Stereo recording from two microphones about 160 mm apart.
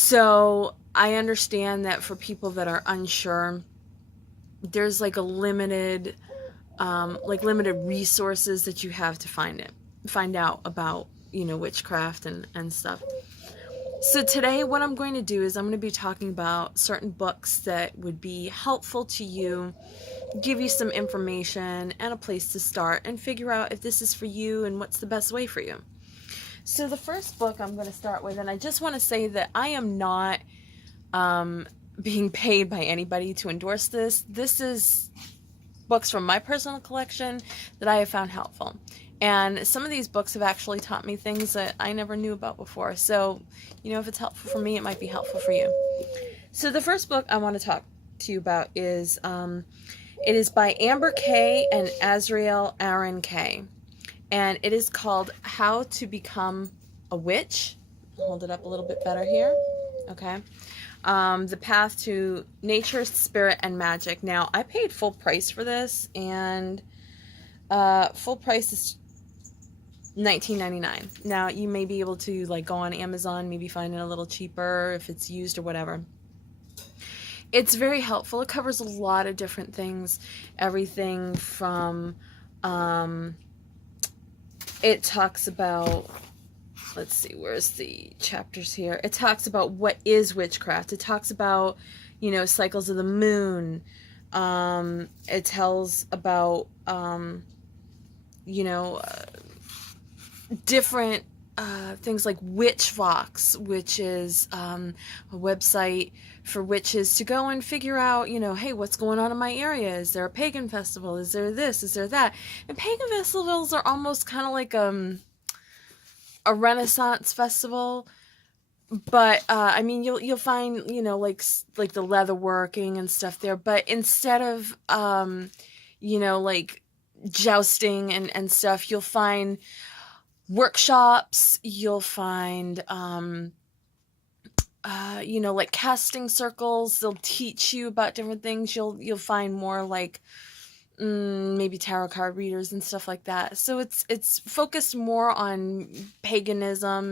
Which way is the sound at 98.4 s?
20° left (ahead or behind).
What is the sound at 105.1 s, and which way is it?
A woman's voice, 10° left (ahead or behind).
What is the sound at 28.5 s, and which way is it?
A woman's voice, 10° left (ahead or behind).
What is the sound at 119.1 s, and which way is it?
Speech, 10° left (ahead or behind).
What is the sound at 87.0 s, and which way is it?
Speech, 15° left (ahead or behind).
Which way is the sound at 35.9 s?
10° left (ahead or behind).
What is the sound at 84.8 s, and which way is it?
Speech, 15° left (ahead or behind).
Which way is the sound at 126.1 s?
10° left (ahead or behind).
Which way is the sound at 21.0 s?
10° left (ahead or behind).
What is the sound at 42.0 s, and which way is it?
A woman's voice, 10° left (ahead or behind).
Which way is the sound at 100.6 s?
5° left (ahead or behind).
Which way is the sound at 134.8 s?
10° left (ahead or behind).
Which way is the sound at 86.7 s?
30° left (ahead or behind).